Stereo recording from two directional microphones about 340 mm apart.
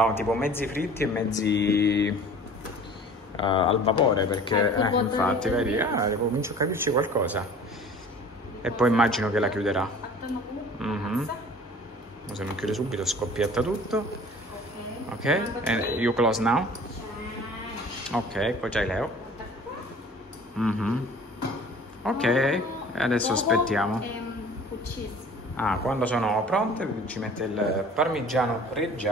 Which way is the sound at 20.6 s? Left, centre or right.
Centre.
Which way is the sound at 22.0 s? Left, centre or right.
Centre.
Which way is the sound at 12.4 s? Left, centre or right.
Centre.